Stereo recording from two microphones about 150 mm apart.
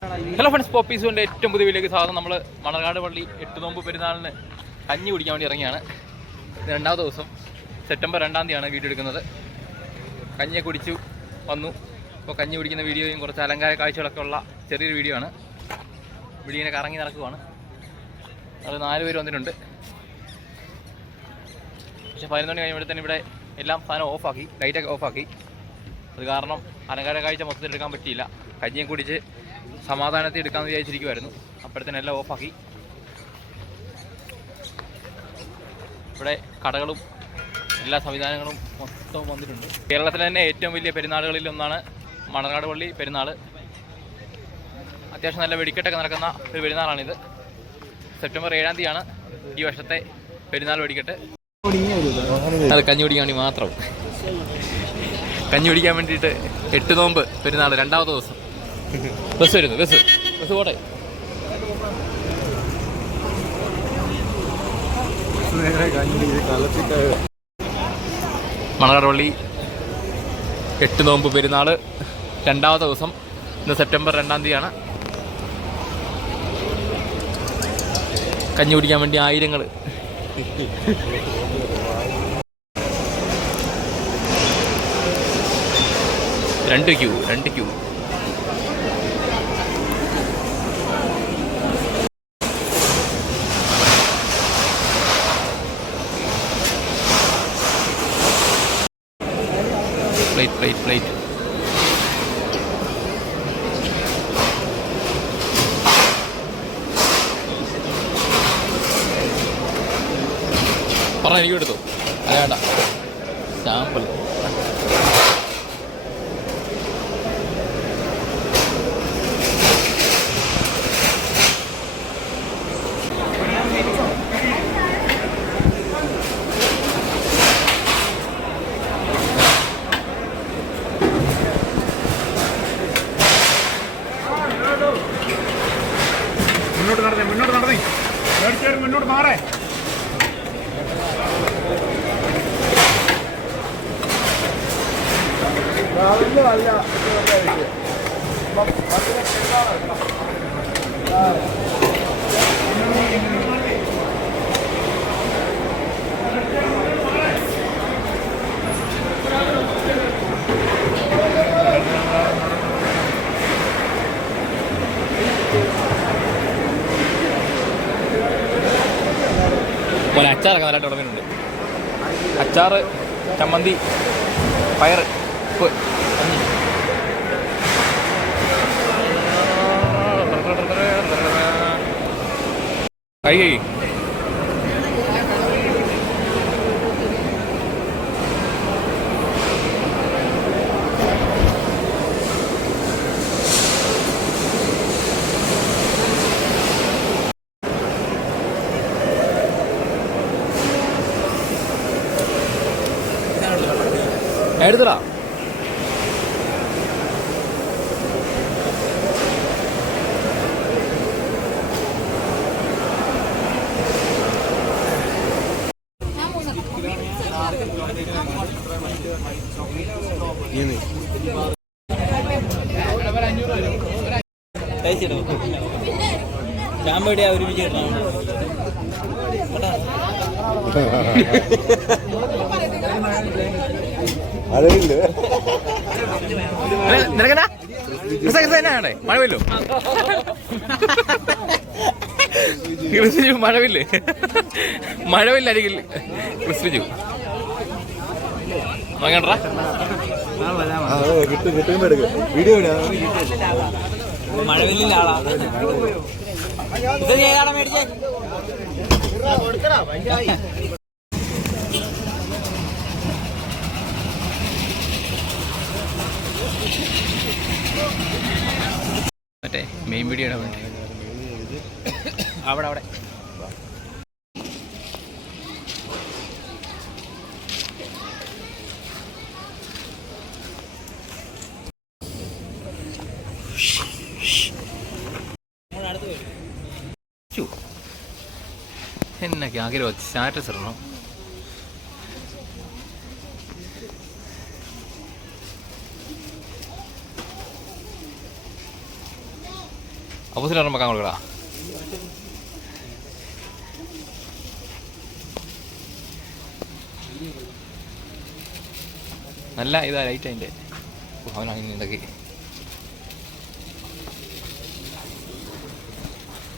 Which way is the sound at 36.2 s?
Centre (ahead or behind).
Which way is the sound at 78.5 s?
25° right (ahead or behind).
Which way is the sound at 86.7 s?
5° right (ahead or behind).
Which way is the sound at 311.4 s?
30° right (ahead or behind).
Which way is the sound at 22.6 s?
10° right (ahead or behind).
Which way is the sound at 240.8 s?
5° right (ahead or behind).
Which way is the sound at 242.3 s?
25° right (ahead or behind).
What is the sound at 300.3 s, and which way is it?
Speech, 5° right (ahead or behind).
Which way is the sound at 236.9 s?
15° right (ahead or behind).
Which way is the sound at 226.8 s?
45° left (ahead or behind).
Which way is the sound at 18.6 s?
20° right (ahead or behind).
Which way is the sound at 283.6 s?
5° right (ahead or behind).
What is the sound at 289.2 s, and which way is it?
Speech, 10° right (ahead or behind).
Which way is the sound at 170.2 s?
45° right (ahead or behind).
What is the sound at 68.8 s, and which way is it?
Speech, 10° right (ahead or behind).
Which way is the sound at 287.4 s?
10° left (ahead or behind).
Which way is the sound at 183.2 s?
10° right (ahead or behind).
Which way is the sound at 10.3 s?
20° right (ahead or behind).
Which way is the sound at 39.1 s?
45° left (ahead or behind).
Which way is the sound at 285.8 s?
40° left (ahead or behind).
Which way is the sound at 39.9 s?
10° right (ahead or behind).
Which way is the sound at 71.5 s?
15° right (ahead or behind).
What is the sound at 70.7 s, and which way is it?
Speech, 25° right (ahead or behind).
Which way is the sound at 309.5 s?
10° right (ahead or behind).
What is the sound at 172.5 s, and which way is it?
Speech, 15° right (ahead or behind).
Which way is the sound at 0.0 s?
Centre (ahead or behind).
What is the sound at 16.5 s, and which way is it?
Speech, 5° right (ahead or behind).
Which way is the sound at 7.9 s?
10° right (ahead or behind).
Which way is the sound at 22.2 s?
10° right (ahead or behind).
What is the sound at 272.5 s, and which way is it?
Speech, 20° right (ahead or behind).